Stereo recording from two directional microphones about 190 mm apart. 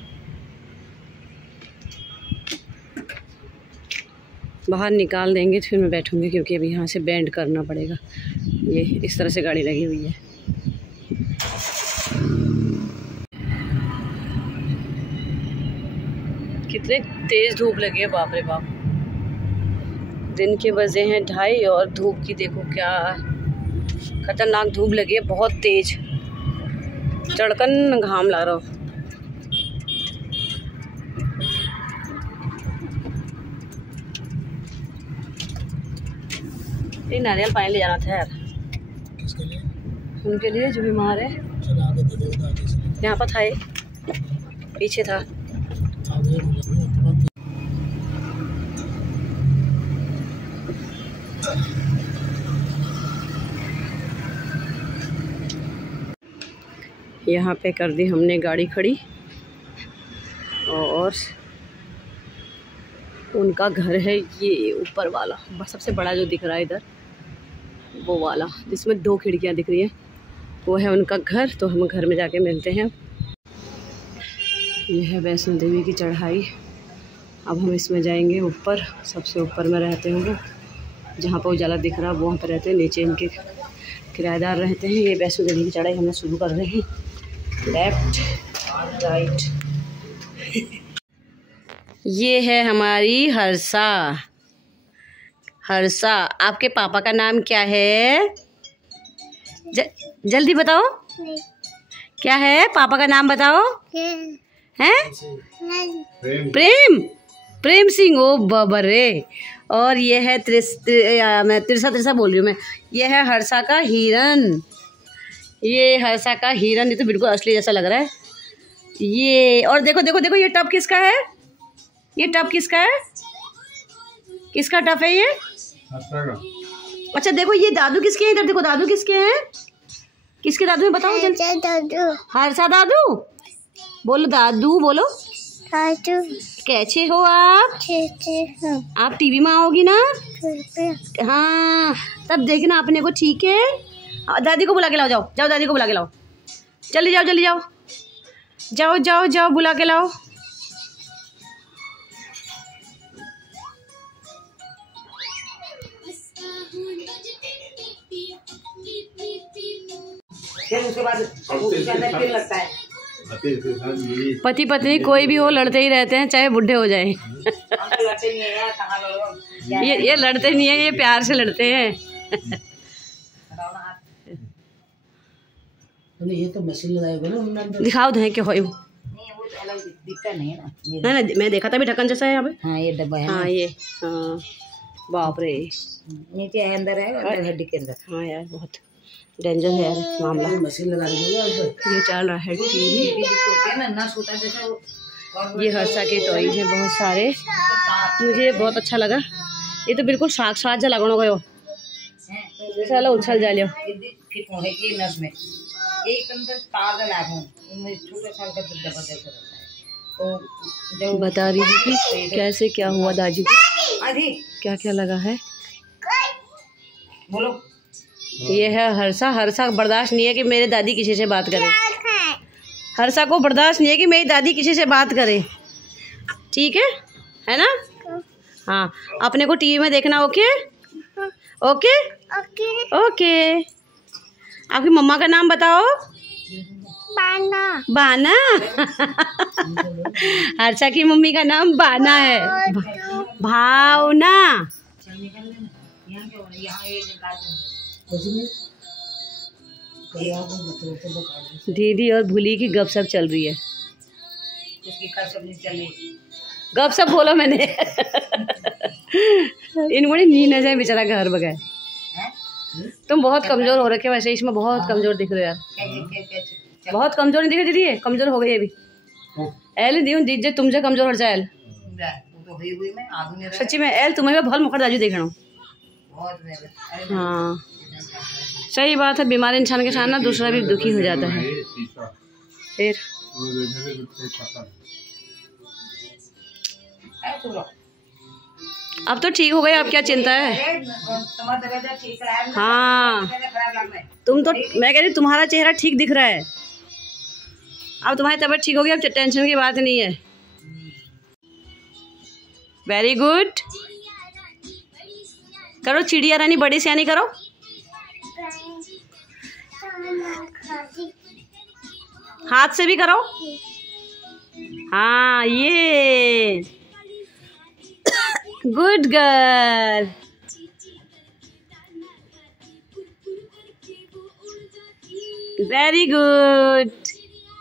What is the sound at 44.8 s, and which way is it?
Speech, centre (ahead or behind).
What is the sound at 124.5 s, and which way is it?
Speech, 5° left (ahead or behind).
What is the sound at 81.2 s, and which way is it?
Speech, centre (ahead or behind).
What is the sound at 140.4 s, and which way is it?
Speech, 5° left (ahead or behind).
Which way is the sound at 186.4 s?
55° right (ahead or behind).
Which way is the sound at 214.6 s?
5° left (ahead or behind).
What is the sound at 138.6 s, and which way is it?
A woman's voice, 15° right (ahead or behind).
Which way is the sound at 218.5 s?
5° left (ahead or behind).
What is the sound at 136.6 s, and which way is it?
A woman's voice, 40° right (ahead or behind).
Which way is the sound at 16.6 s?
5° left (ahead or behind).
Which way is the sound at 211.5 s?
20° left (ahead or behind).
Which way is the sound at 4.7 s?
5° right (ahead or behind).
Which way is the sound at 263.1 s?
5° left (ahead or behind).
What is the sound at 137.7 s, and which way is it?
Speech, 5° left (ahead or behind).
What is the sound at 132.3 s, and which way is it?
A woman's voice, 20° right (ahead or behind).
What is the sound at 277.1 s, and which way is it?
Speech, 5° left (ahead or behind).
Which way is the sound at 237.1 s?
15° left (ahead or behind).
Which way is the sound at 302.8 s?
Centre (ahead or behind).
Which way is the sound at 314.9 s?
Centre (ahead or behind).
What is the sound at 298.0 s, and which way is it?
Speech, 5° left (ahead or behind).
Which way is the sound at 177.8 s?
Centre (ahead or behind).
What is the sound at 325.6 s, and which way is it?
Speech, centre (ahead or behind).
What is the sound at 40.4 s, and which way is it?
Speech, 20° left (ahead or behind).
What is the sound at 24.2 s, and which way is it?
Speech, centre (ahead or behind).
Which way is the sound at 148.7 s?
Centre (ahead or behind).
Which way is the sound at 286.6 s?
5° right (ahead or behind).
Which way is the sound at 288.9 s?
5° right (ahead or behind).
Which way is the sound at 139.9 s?
15° right (ahead or behind).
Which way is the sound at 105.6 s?
10° left (ahead or behind).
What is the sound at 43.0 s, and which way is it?
Speech, 10° left (ahead or behind).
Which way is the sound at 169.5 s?
Centre (ahead or behind).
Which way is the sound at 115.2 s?
Centre (ahead or behind).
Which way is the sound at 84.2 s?
Centre (ahead or behind).